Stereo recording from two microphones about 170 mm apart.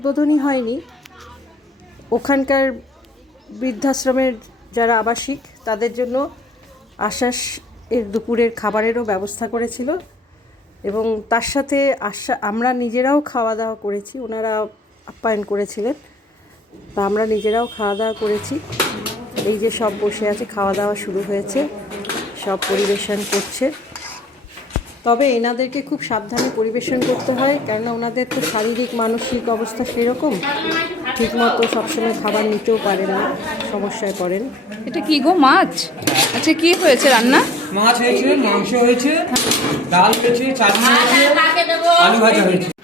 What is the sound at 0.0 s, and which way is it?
Speech, 25° left (ahead or behind).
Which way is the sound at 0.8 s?
Centre (ahead or behind).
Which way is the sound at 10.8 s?
15° left (ahead or behind).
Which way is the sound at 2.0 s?
25° left (ahead or behind).